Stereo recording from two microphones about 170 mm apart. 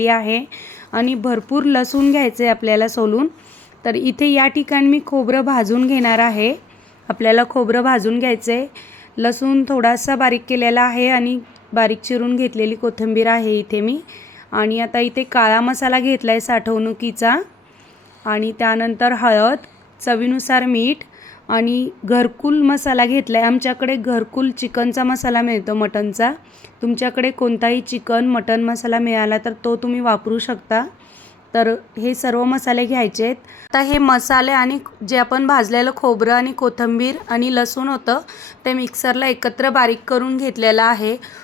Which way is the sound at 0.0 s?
15° left (ahead or behind).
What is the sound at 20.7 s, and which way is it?
A woman's voice, 15° left (ahead or behind).